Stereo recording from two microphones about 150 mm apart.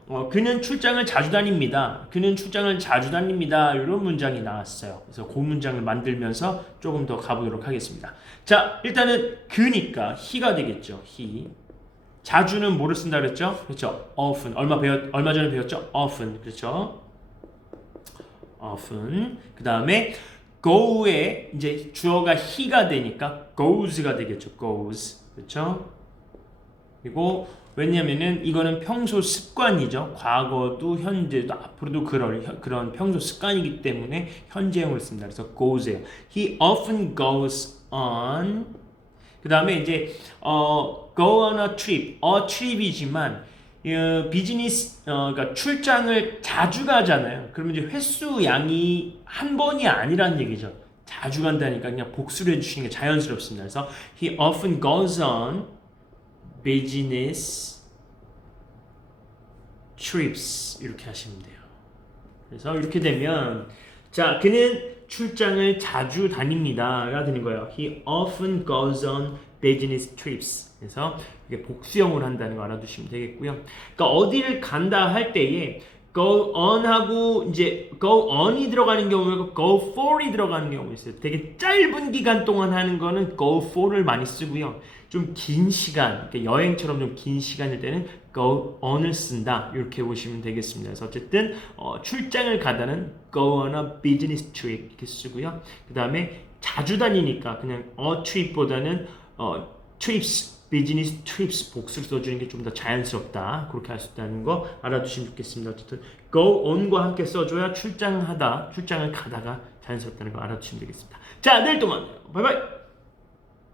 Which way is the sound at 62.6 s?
5° left (ahead or behind).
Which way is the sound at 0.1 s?
5° left (ahead or behind).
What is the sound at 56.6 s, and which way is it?
Speech, centre (ahead or behind).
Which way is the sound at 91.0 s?
5° left (ahead or behind).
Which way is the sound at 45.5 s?
Centre (ahead or behind).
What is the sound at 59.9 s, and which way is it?
Speech, centre (ahead or behind).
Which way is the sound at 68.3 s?
5° left (ahead or behind).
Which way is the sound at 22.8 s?
Centre (ahead or behind).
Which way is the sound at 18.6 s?
Centre (ahead or behind).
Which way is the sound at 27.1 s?
Centre (ahead or behind).